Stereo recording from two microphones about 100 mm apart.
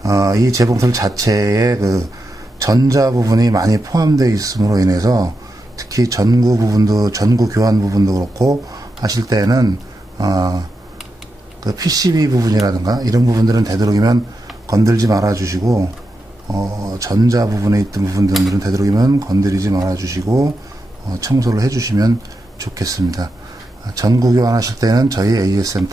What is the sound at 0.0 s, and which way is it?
Speech, 35° right (ahead or behind).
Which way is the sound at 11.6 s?
40° right (ahead or behind).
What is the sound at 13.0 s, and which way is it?
Speech, 35° right (ahead or behind).